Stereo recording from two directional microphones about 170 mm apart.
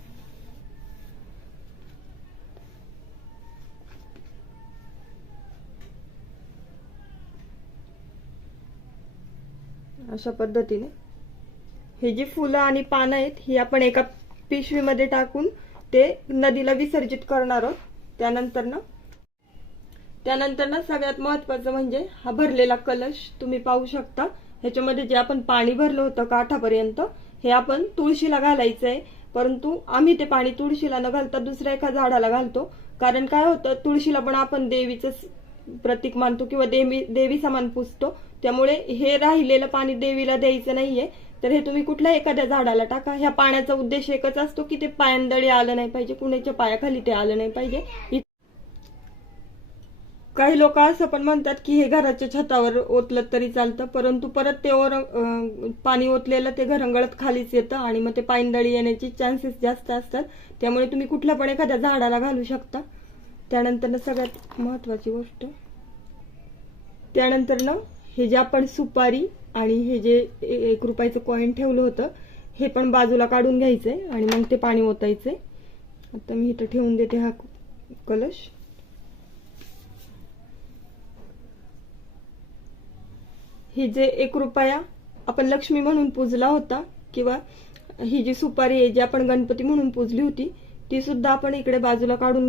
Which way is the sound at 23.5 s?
40° left (ahead or behind).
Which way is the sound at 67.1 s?
45° left (ahead or behind).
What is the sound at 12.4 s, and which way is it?
A woman's voice, 30° left (ahead or behind).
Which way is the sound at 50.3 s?
40° left (ahead or behind).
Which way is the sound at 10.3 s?
20° left (ahead or behind).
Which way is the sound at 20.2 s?
30° left (ahead or behind).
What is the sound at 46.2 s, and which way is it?
Speech, 35° left (ahead or behind).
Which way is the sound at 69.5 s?
45° left (ahead or behind).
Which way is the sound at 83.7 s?
35° left (ahead or behind).